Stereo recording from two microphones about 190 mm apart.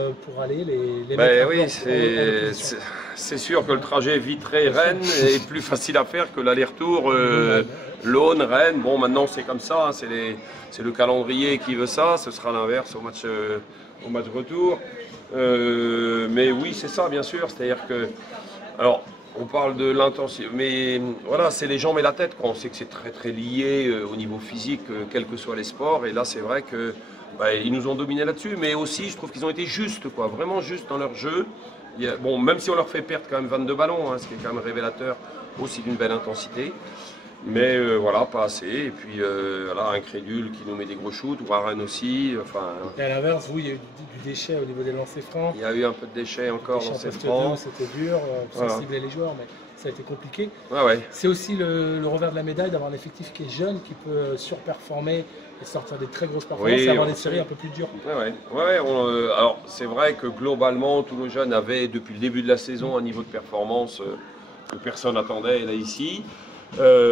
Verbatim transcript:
Pour aller les, les ben oui, c'est sûr que le trajet Vitré-Rennes est plus facile à faire que l'aller-retour euh, Laon-Rennes. Bon, maintenant c'est comme ça, hein, c'est le calendrier qui veut ça, ce sera l'inverse au match, euh, au match retour. Euh, mais oui, c'est ça, bien sûr, c'est-à-dire que... Alors, on parle de l'intensité, mais voilà, c'est les jambes et la tête, quoi. On sait que c'est très très lié euh, au niveau physique, euh, quels que soient les sports, et là c'est vrai que bah, ils nous ont dominé là-dessus, mais aussi je trouve qu'ils ont été justes, quoi, vraiment justes dans leur jeu. Il y a, bon, même si on leur fait perdre quand même vingt-deux ballons, hein, ce qui est quand même révélateur aussi d'une belle intensité, mais euh, voilà, pas assez. Et puis euh, voilà, un Crédule qui nous met des gros shoots, ou à Rennes aussi. Enfin, et à l'inverse, vous, il y a eu du déchet au niveau des lancers francs. Il y a eu un peu de déchet encore dans ces francs. C'était dur, pour voilà. cibler les joueurs, mais ça a été compliqué. Ouais, ouais. C'est aussi le, le revers de la médaille d'avoir un effectif qui est jeune, qui peut surperformer et sortir des très grosses performances, oui, et avoir des séries un peu plus dures. Ouais, ouais. Ouais, on, euh, alors c'est vrai que globalement, tous nos jeunes avaient depuis le début de la saison un niveau de performance euh, que personne n'attendait là ici. Euh,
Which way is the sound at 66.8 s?
10° right (ahead or behind).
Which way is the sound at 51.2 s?
60° left (ahead or behind).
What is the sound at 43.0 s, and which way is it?
A man's voice, 60° left (ahead or behind).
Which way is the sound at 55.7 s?
65° left (ahead or behind).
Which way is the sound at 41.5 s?
Centre (ahead or behind).